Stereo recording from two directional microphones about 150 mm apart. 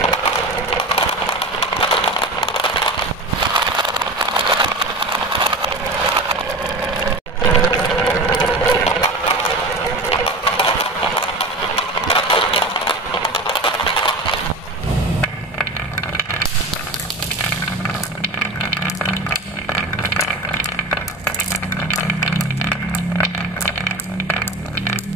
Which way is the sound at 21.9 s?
20° left (ahead or behind).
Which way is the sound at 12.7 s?
35° left (ahead or behind).